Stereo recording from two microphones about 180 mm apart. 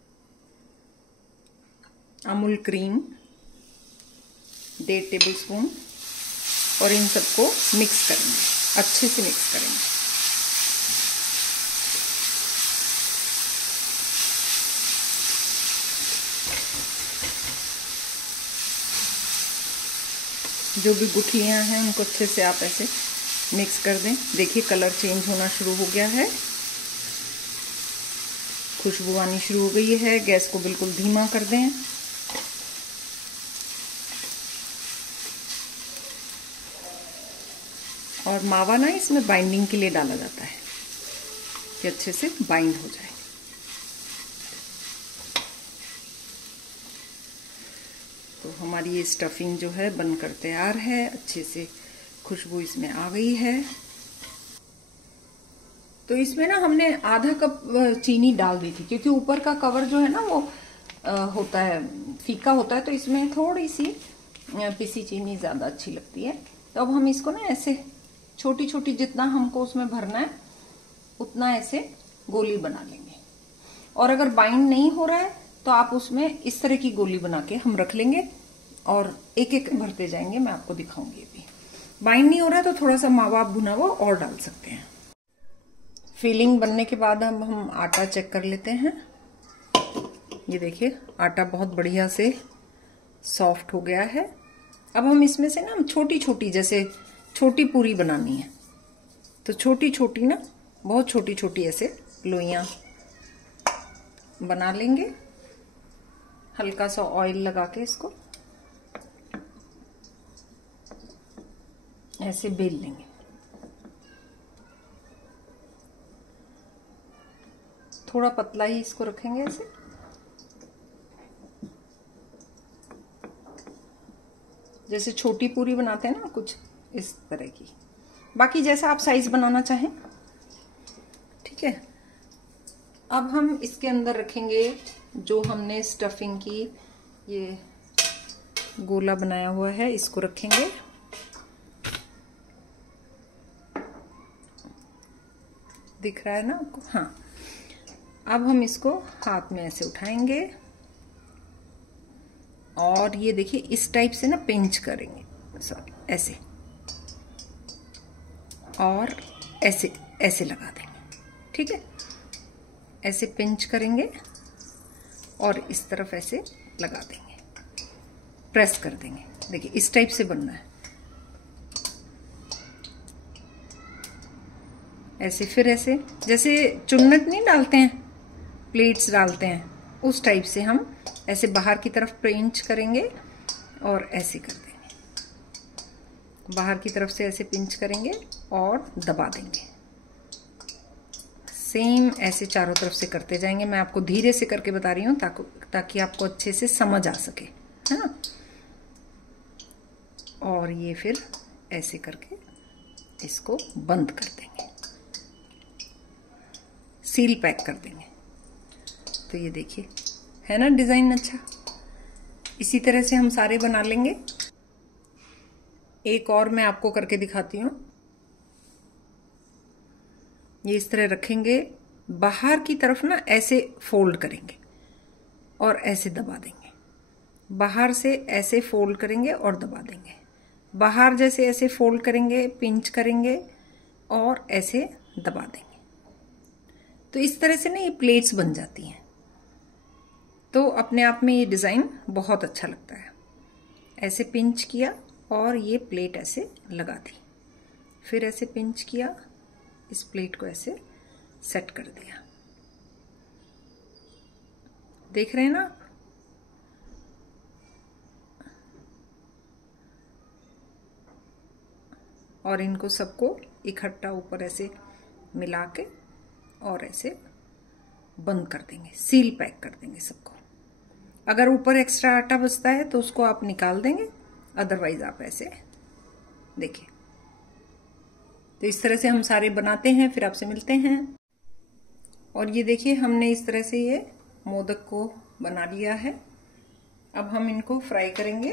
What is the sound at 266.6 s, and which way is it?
A woman's voice, 60° left (ahead or behind).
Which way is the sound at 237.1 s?
60° left (ahead or behind).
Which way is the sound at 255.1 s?
60° left (ahead or behind).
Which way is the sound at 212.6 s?
50° left (ahead or behind).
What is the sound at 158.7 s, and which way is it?
A woman's voice, 60° left (ahead or behind).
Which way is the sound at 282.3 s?
55° left (ahead or behind).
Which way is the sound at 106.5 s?
60° left (ahead or behind).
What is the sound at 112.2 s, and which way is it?
Speech, 40° left (ahead or behind).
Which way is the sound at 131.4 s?
55° left (ahead or behind).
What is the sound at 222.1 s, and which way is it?
Speech, 60° left (ahead or behind).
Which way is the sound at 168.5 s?
65° left (ahead or behind).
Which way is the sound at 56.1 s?
60° left (ahead or behind).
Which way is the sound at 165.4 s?
60° left (ahead or behind).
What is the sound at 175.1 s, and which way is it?
Speech, 65° left (ahead or behind).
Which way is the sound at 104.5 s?
65° left (ahead or behind).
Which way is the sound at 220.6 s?
60° left (ahead or behind).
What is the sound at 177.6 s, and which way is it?
Speech, 60° left (ahead or behind).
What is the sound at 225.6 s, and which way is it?
Speech, 60° left (ahead or behind).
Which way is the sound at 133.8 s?
20° right (ahead or behind).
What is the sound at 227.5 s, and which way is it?
Speech, 60° left (ahead or behind).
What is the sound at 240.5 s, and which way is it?
A woman's voice, 60° left (ahead or behind).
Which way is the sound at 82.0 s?
55° left (ahead or behind).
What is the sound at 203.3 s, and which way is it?
Speech, 60° left (ahead or behind).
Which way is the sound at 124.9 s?
45° left (ahead or behind).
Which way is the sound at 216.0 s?
55° left (ahead or behind).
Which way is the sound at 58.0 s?
40° left (ahead or behind).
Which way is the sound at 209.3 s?
55° left (ahead or behind).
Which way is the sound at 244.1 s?
60° left (ahead or behind).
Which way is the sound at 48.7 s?
50° left (ahead or behind).